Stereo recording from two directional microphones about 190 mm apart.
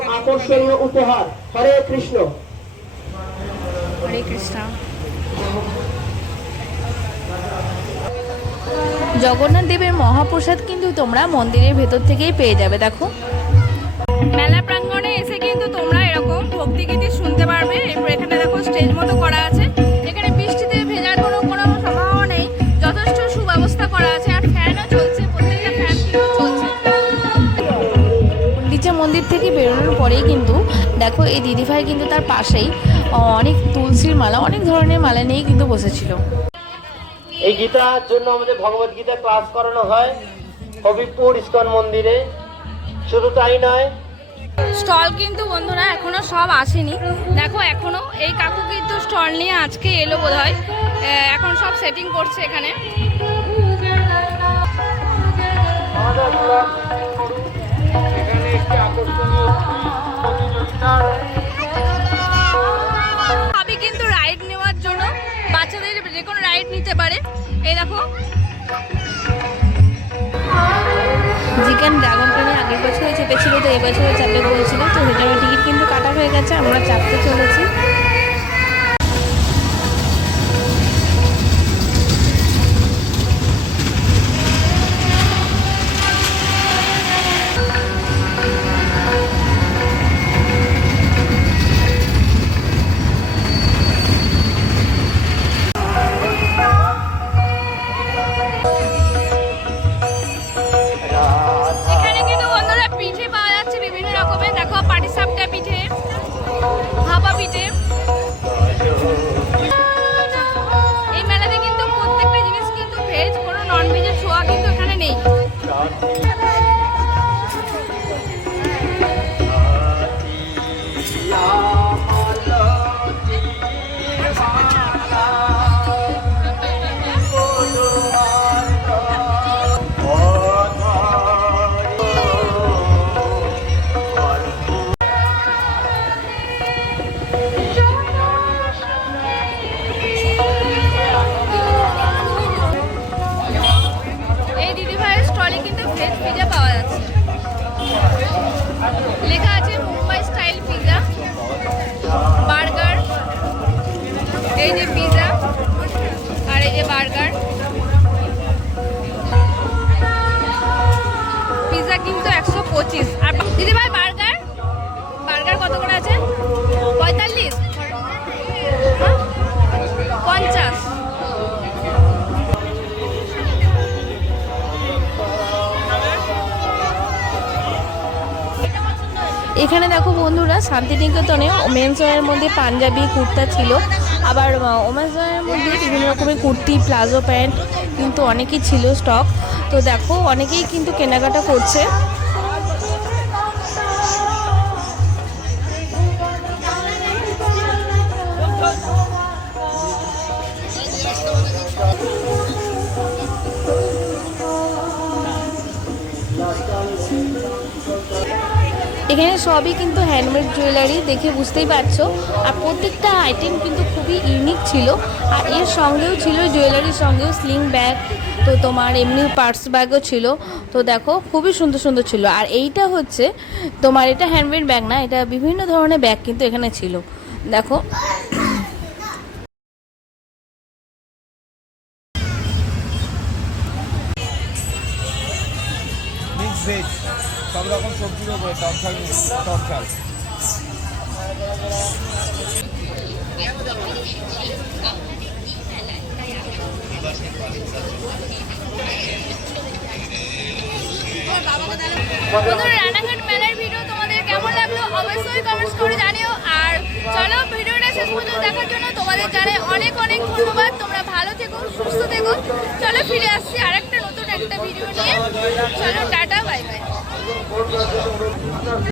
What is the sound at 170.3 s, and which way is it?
Music, 10° left (ahead or behind).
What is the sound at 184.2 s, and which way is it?
Speech, 30° left (ahead or behind).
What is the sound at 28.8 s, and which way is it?
Music, 35° left (ahead or behind).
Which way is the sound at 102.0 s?
Centre (ahead or behind).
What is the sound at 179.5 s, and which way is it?
Speech, 35° left (ahead or behind).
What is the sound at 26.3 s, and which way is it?
Music, centre (ahead or behind).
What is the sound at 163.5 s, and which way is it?
Music, 10° left (ahead or behind).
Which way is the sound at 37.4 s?
35° right (ahead or behind).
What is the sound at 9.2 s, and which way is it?
A woman's voice, 35° left (ahead or behind).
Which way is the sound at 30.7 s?
30° left (ahead or behind).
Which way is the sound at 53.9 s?
55° right (ahead or behind).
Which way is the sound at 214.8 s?
30° left (ahead or behind).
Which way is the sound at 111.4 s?
45° right (ahead or behind).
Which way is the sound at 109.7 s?
45° right (ahead or behind).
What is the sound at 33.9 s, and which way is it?
Speech, 30° left (ahead or behind).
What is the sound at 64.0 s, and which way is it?
Music, 5° left (ahead or behind).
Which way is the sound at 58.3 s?
55° right (ahead or behind).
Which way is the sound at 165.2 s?
10° left (ahead or behind).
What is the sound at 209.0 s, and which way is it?
A woman's voice, 30° left (ahead or behind).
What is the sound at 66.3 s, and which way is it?
Speech, centre (ahead or behind).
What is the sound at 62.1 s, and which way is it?
Music, 10° right (ahead or behind).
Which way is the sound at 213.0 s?
35° left (ahead or behind).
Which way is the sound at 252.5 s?
Centre (ahead or behind).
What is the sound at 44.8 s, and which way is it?
A woman's voice, 15° right (ahead or behind).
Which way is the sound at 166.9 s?
10° left (ahead or behind).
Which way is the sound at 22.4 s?
5° right (ahead or behind).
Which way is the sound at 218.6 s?
25° left (ahead or behind).